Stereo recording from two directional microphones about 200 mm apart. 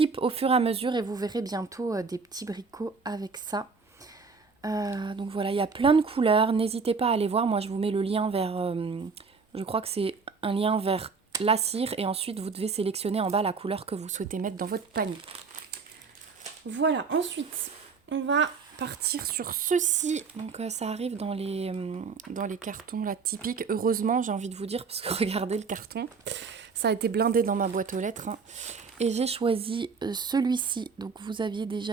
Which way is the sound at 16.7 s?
60° right (ahead or behind).